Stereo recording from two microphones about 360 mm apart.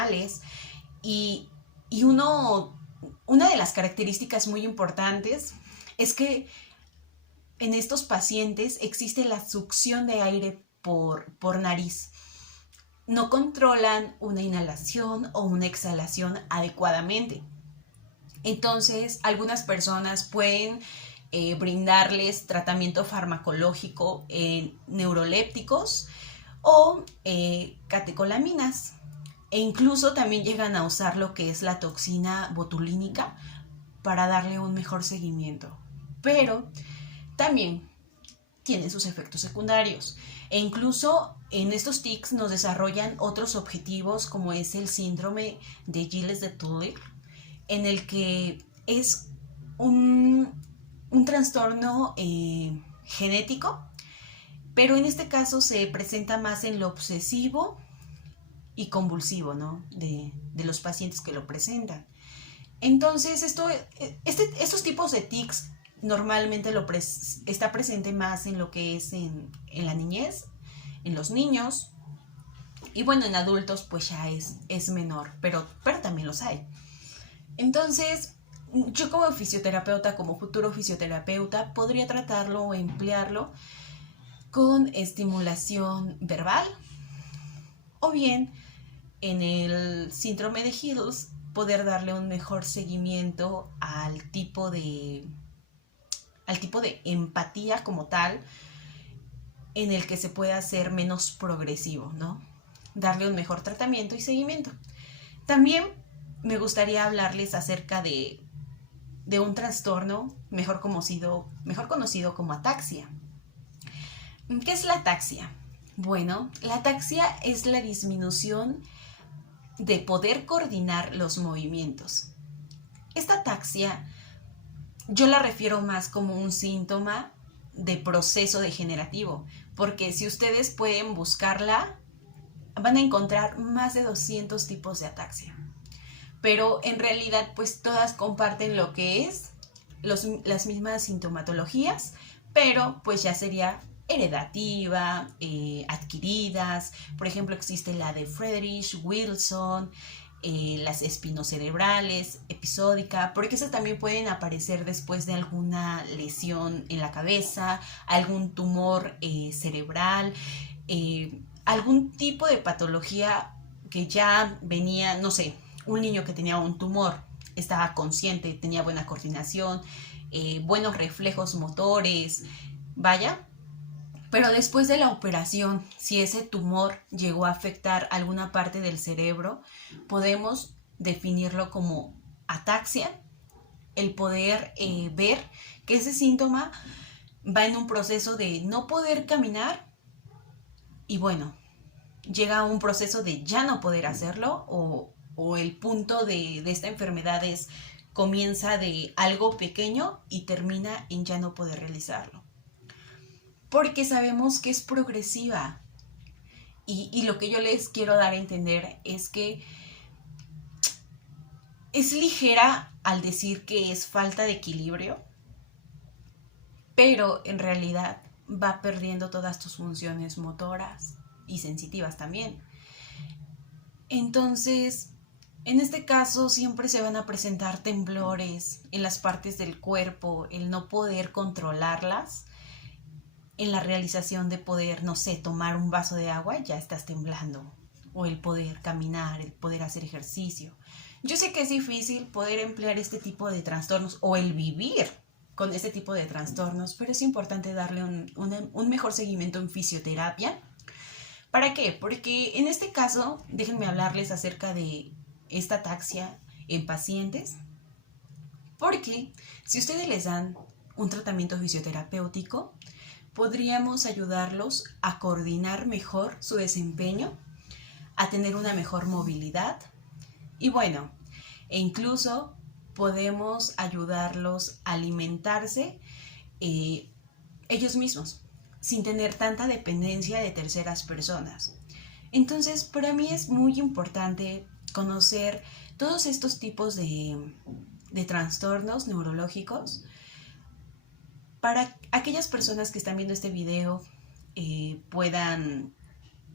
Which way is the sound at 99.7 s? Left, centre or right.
Right.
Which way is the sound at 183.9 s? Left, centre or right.
Right.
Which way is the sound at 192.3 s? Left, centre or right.
Right.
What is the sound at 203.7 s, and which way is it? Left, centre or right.
Speech, right.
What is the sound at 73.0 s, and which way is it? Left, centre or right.
Speech, right.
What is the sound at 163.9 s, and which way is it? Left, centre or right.
Speech, right.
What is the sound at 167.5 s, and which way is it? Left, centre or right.
Speech, right.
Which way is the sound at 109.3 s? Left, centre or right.
Right.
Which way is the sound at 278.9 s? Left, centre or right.
Right.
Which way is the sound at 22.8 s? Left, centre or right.
Right.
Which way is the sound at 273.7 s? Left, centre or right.
Right.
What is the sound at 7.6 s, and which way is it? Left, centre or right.
A woman's voice, right.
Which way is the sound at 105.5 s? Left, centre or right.
Right.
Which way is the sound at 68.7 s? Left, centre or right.
Right.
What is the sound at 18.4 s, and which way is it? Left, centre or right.
A woman's voice, right.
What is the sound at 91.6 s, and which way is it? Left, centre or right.
Speech, right.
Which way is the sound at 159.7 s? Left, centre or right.
Right.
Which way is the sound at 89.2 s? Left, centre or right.
Right.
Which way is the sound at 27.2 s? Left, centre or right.
Right.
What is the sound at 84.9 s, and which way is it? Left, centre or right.
Speech, right.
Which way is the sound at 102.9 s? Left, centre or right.
Right.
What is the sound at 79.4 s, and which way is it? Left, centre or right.
Speech, right.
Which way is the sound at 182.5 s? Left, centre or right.
Right.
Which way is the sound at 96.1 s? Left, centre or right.
Right.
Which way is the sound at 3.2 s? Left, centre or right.
Right.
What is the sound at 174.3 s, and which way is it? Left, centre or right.
Speech, right.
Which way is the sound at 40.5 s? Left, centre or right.
Right.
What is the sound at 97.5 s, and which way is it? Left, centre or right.
Speech, right.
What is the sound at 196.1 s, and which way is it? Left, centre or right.
Speech, right.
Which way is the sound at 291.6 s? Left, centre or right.
Right.